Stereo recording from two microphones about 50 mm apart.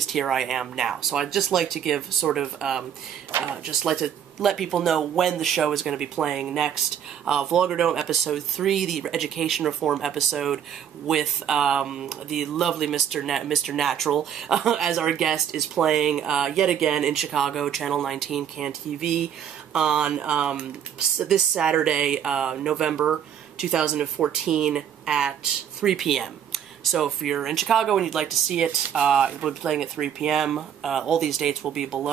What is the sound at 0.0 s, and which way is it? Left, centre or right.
Speech, centre.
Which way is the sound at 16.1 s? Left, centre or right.
Centre.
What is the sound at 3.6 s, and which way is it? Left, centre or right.
Speech, centre.